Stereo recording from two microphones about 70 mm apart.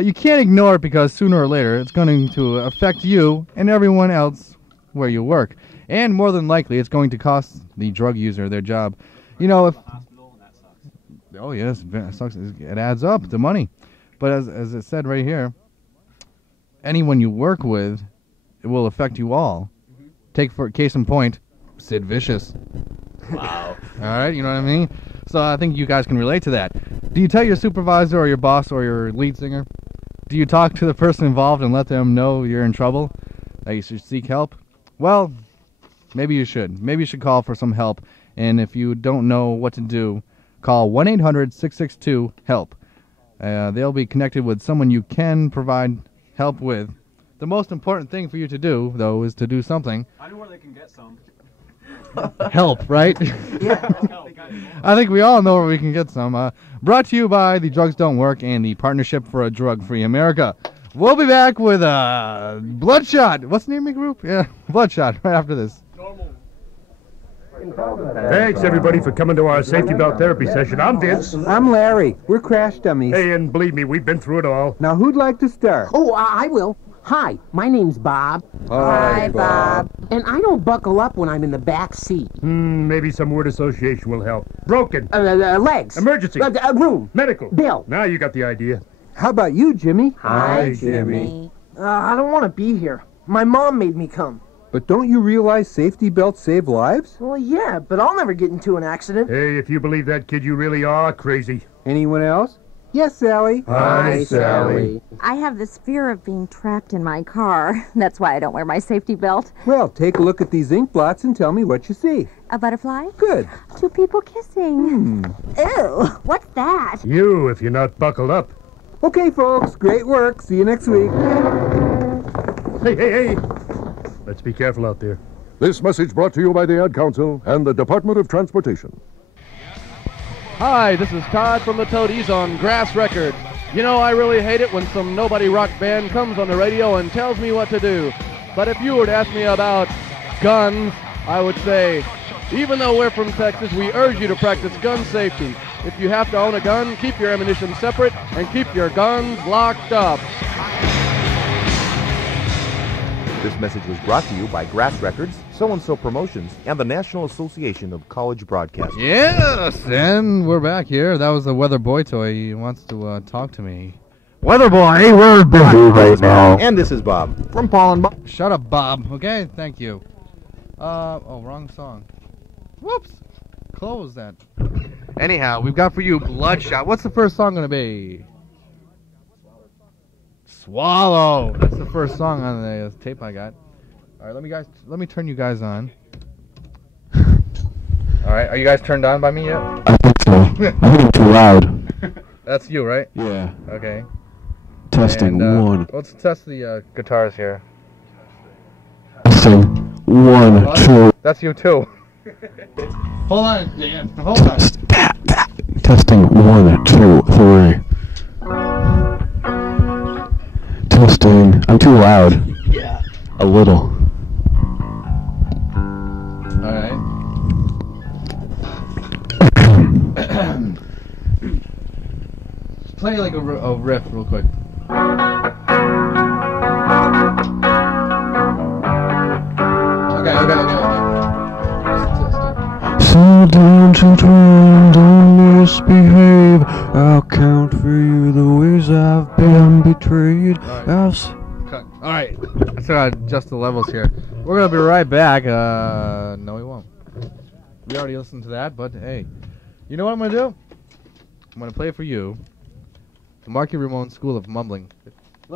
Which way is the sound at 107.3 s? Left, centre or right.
Left.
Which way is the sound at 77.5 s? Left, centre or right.
Left.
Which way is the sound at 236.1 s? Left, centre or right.
Left.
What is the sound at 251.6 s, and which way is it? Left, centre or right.
Music, left.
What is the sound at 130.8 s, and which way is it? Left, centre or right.
Speech, left.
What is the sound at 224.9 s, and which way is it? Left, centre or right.
Music, left.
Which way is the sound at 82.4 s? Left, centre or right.
Left.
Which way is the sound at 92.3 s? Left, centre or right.
Left.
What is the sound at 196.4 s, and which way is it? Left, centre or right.
Speech, left.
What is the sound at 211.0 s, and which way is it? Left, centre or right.
Speech, left.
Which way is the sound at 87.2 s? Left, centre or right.
Left.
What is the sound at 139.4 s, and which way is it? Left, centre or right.
Speech, centre.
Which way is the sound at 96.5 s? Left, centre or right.
Left.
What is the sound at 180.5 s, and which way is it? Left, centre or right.
Speech, left.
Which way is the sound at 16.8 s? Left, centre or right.
Left.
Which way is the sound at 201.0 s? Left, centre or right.
Left.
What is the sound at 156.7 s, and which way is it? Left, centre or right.
Speech, left.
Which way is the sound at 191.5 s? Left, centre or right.
Left.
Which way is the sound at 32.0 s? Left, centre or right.
Left.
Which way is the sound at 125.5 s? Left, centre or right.
Left.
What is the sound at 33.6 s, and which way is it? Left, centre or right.
Speech, left.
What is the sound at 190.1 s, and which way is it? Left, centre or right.
Speech, left.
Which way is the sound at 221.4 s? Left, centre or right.
Left.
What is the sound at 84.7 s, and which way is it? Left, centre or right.
Speech, left.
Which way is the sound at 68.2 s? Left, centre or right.
Left.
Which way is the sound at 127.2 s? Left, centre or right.
Left.